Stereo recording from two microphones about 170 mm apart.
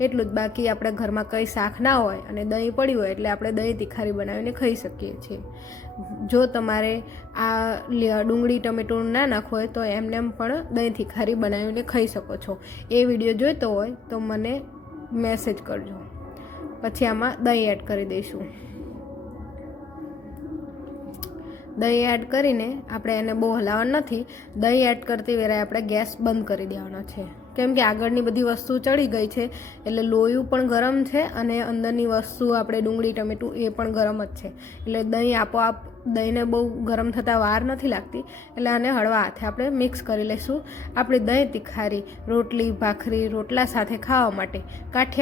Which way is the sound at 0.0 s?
15° left (ahead or behind).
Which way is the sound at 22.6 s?
15° left (ahead or behind).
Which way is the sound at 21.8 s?
15° left (ahead or behind).